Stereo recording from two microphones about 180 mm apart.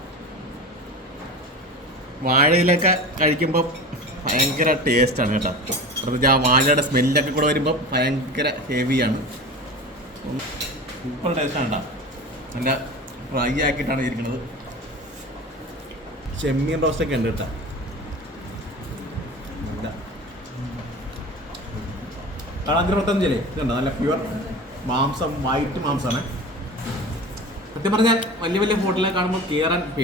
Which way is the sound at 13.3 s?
50° right (ahead or behind).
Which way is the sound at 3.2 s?
35° right (ahead or behind).